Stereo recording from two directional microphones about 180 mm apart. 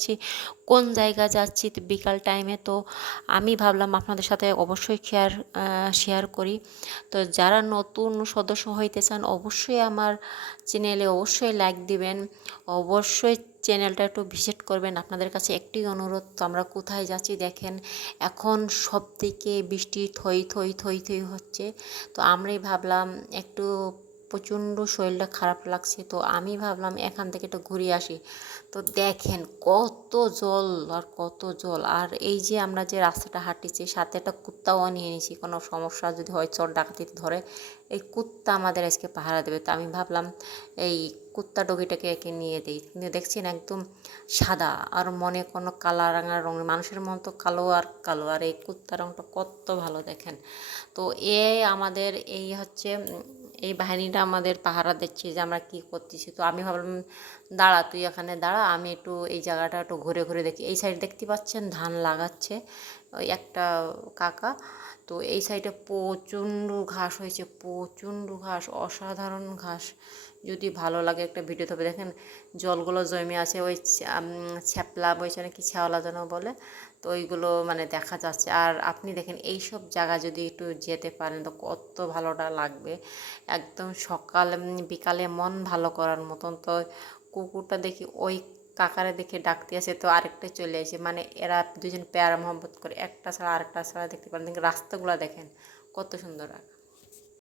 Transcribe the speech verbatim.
যাচ্ছি, কোন জায়গা যাচ্ছি বিকাল টাইমে। তো আমি ভাবলাম আপনাদের সাথে অবশ্যই শেয়ার শেয়ার করি। তো যারা নতুন সদস্য হইতে চান অবশ্যই আমার চ্যানেলে অবশ্যই লাইক দিবেন, অবশ্যই চ্যানেলটা একটু ভিজিট করবেন। আপনাদের কাছে একটি অনুরোধ, তো আমরা কোথায় যাচ্ছি দেখেন, এখন সব থেকে বৃষ্টি থই থই থই থই হচ্ছে। তো আমরাই ভাবলাম একটু প্রচণ্ড শরীরটা খারাপ লাগছে, তো আমি ভাবলাম এখান থেকে একটু ঘুরে আসি। তো দেখেন কত জল আর কত জল, আর এই যে আমরা যে রাস্তাটা হাঁটিছি সাথে একটা কুত্তাও নিয়ে নিয়েছি, কোনো সমস্যা যদি হয় চোর ডাকাতিতে ধরে এই কুত্তা আমাদের আজকে পাহারা দেবে। তো আমি ভাবলাম এই কুত্তা ডগিটাকে একে নিয়ে দিই। কিন্তু দেখছেন একদম সাদা আর মনে কোনো কালা রাঙা রঙ, মানুষের মতো কালো আর কালো, আর এই কুত্তা রঙটা কত ভালো দেখেন। তো এ আমাদের এই হচ্ছে এই বাহিনীটা আমাদের পাহারা দিচ্ছে যে আমরা কী করতেছি। তো আমি ভাবলাম দাঁড়া তুই এখানে দাঁড়া, আমি একটু এই জায়গাটা একটু ঘুরে ঘুরে দেখি। এই সাইড দেখতে পাচ্ছেন ধান লাগাচ্ছে ওই একটা কাকা। তো এই সাইডে প্রচণ্ড ঘাস হয়েছে, প্রচণ্ড ঘাস, অসাধারণ ঘাস। যদি ভালো লাগে একটা ভিডিও, তবে দেখেন জলগুলো জমে আছে, ওই ছ্যাপলা বইছে নাকি ছ্যাওলা যেন বলে, তো ওইগুলো মানে দেখা যাচ্ছে। আর আপনি দেখেন এইসব জায়গা যদি একটু যেতে পারেন তো কত ভালোটা লাগবে, একদম সকাল বিকালে মন ভালো করার মতন। তো কুকুরটা দেখি ওই কাকারে দেখে ডাকতে আসে, তো আরেকটা চলে আসে, মানে এরা দুজন পেয়ারা মহব্বত করে, একটা ছাড়া আরেকটা ছাড়া দেখতে পারেন। রাস্তাগুলো দেখেন কত সুন্দর।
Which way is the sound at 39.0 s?
25° right (ahead or behind).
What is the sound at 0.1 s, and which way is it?
A woman's voice, 45° right (ahead or behind).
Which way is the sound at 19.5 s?
30° right (ahead or behind).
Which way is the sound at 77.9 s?
15° right (ahead or behind).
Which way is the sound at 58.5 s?
15° right (ahead or behind).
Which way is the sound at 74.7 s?
10° right (ahead or behind).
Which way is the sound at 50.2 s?
30° right (ahead or behind).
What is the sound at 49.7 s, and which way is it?
A woman's voice, 50° right (ahead or behind).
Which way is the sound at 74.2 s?
Centre (ahead or behind).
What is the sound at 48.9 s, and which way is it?
Speech, 30° right (ahead or behind).